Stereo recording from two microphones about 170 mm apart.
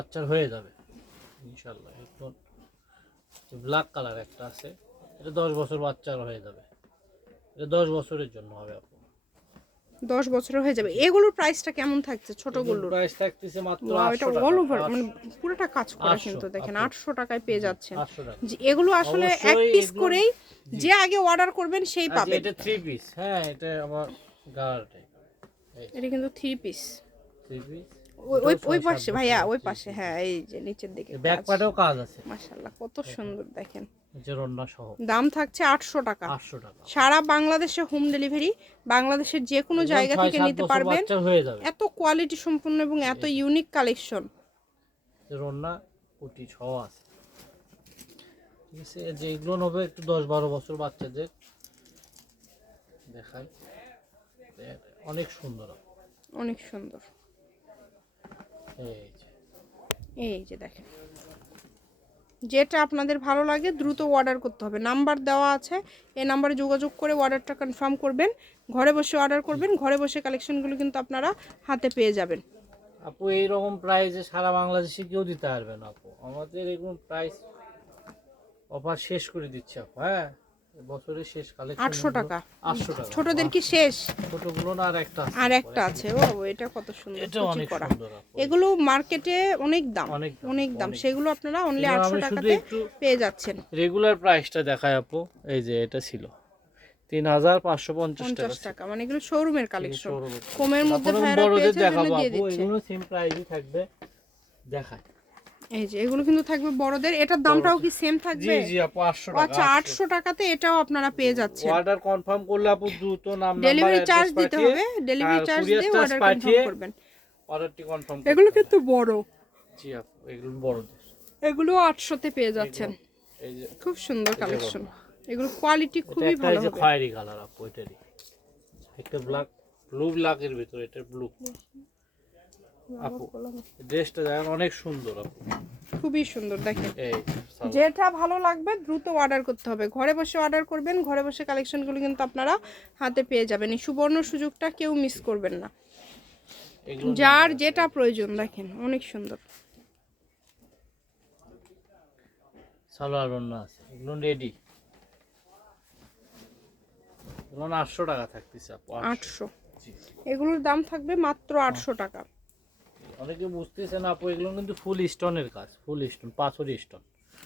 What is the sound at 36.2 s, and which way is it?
Speech, 15° right (ahead or behind).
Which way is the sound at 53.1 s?
25° right (ahead or behind).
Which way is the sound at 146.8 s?
Centre (ahead or behind).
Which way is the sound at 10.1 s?
5° right (ahead or behind).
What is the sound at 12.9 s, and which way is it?
Speech, 35° right (ahead or behind).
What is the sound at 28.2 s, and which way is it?
Speech, 10° left (ahead or behind).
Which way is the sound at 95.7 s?
5° right (ahead or behind).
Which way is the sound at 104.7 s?
5° left (ahead or behind).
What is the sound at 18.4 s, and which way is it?
A woman's voice, 5° left (ahead or behind).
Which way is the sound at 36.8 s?
Centre (ahead or behind).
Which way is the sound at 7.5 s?
30° right (ahead or behind).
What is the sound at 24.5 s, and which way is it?
Speech, 25° right (ahead or behind).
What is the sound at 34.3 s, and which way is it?
Speech, 15° right (ahead or behind).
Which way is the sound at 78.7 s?
20° right (ahead or behind).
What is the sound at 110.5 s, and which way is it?
Speech, 10° left (ahead or behind).